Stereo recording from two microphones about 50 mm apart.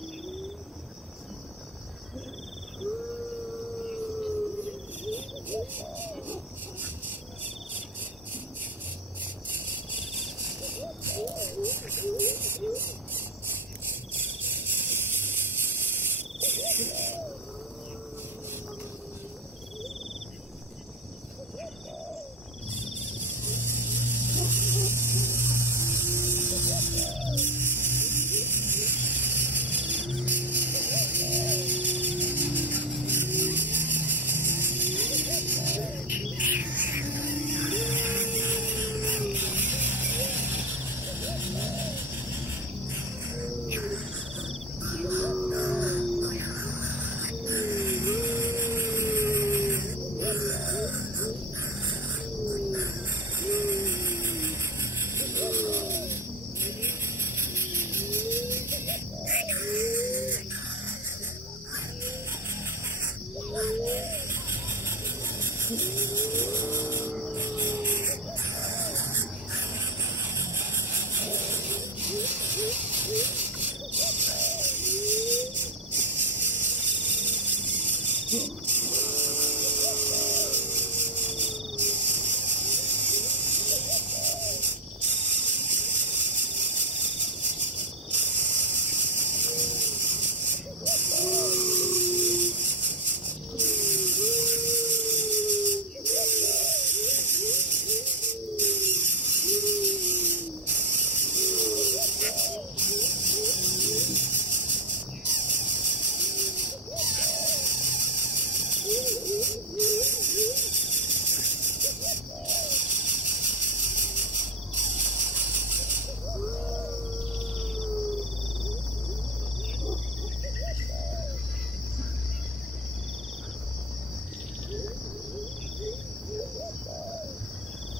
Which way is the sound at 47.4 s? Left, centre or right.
Right.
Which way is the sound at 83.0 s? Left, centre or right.
Right.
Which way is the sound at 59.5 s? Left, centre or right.
Right.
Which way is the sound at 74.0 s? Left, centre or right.
Right.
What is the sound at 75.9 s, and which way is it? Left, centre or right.
Cricket, right.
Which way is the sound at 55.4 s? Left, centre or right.
Right.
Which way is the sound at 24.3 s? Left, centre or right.
Right.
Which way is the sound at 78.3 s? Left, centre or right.
Right.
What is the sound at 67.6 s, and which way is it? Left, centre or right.
Music, right.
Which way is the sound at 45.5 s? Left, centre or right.
Right.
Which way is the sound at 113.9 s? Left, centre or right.
Right.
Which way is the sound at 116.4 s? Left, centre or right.
Centre.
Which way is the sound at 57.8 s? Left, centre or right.
Right.